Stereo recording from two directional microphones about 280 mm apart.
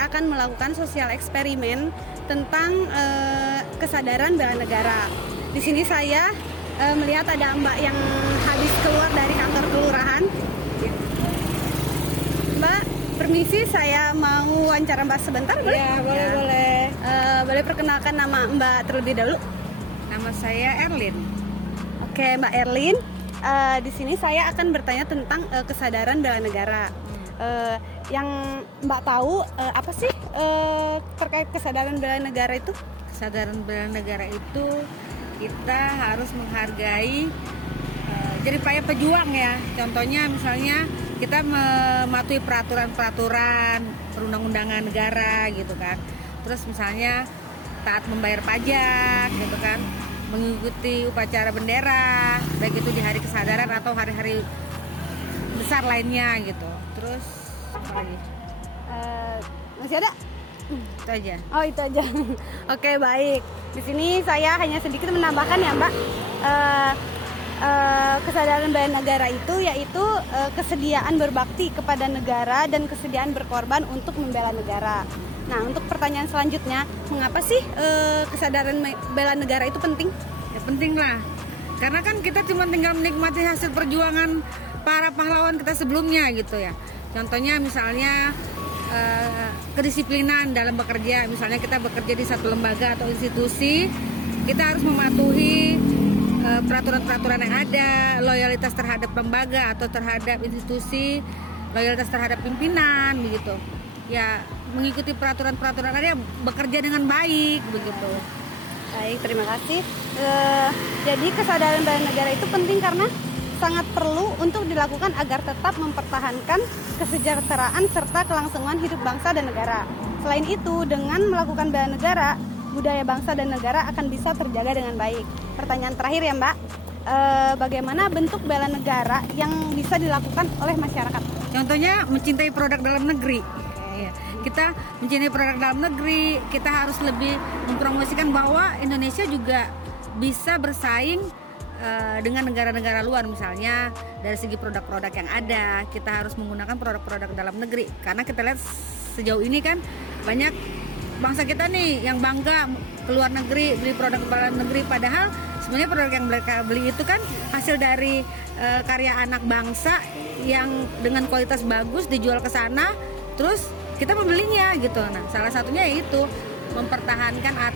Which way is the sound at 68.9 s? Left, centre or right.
Centre.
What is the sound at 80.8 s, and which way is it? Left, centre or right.
Speech, right.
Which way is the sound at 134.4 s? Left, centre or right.
Right.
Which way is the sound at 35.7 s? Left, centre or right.
Right.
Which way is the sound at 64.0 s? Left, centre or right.
Centre.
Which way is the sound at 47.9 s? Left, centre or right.
Right.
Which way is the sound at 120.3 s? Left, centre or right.
Centre.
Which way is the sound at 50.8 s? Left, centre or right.
Right.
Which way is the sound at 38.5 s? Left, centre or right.
Right.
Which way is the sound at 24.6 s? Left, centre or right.
Right.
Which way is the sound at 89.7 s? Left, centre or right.
Right.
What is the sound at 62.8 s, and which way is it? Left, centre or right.
Speech, right.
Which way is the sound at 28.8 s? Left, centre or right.
Centre.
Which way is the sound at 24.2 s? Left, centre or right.
Right.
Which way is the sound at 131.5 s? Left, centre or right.
Right.